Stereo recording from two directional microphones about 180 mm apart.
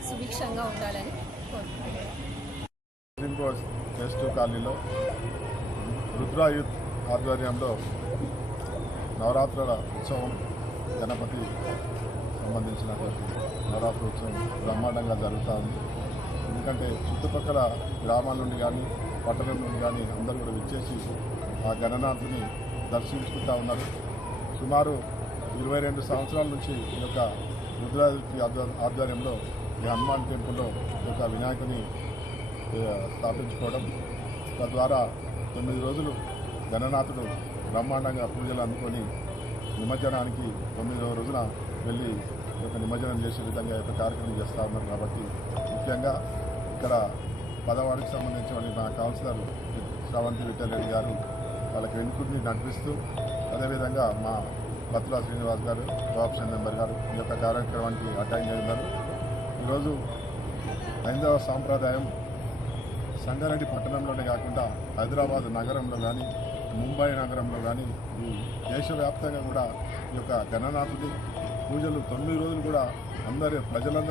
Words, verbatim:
సుభిక్షంగా ఉండాలని కోరుకుంటున్నాను. సుప్రీంకోర్టు ఫేజ్ టూ కాలనీలో రుద్ర యూత్ ఆధ్వర్యంలో నవరాత్రుల ఉత్సవం గణపతి సంబంధించినటువంటి నవరాత్రి ఉత్సవం బ్రహ్మాండంగా జరుగుతూ ఉంది. ఎందుకంటే చుట్టుపక్కల గ్రామాల నుండి కానీ పట్టణం నుండి కానీ అందరూ కూడా విచ్చేసి ఆ గణనాథుని దర్శించుకుంటూ ఉన్నారు. సుమారు ఇరవై రెండు సంవత్సరాల నుంచి ఈ యొక్క రుద్రాయుతి ఆధ్వర్యంలో ఈ హనుమాన్ టెంపుల్లో ఈ యొక్క వినాయకుని స్థాపించుకోవడం, తద్వారా తొమ్మిది రోజులు గణనాథుడు బ్రహ్మాండంగా పూజలు అందుకొని నిమజ్జనానికి తొమ్మిదవ రోజున వెళ్ళి ఈ యొక్క నిమజ్జనం చేసే విధంగా యొక్క కార్యక్రమం చేస్తూ ఉన్నారు. కాబట్టి ముఖ్యంగా ఇక్కడ పదవాడికి సంబంధించిన నా కౌన్సిలర్ శ్రవంతి విఠలరెడ్డి గారు వాళ్ళకి వెనుకని నడిపిస్తూ, అదేవిధంగా మా బత్తుల శ్రీనివాస్ గారు కోఆప్షన్ మెంబర్ గారు ఈ యొక్క కార్యక్రమానికి అటెండ్ అయ్యారు. ఈరోజు హైందవ సాంప్రదాయం సంగారెడ్డి పట్టణంలోనే కాకుండా హైదరాబాద్ నగరంలో కానీ ముంబై నగరంలో కానీ ఈ దేశవ్యాప్తంగా కూడా ఈ యొక్క గణనాథుడి పూజలు తొమ్మిది రోజులు కూడా అందరి ప్రజలందరూ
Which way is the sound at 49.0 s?
20° left (ahead or behind).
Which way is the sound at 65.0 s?
20° left (ahead or behind).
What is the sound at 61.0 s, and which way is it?
A man's voice, 25° left (ahead or behind).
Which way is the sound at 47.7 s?
20° left (ahead or behind).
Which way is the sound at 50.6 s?
20° left (ahead or behind).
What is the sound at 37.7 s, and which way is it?
Speech, 20° left (ahead or behind).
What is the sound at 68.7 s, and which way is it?
A man's voice, 20° left (ahead or behind).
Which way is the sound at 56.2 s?
20° left (ahead or behind).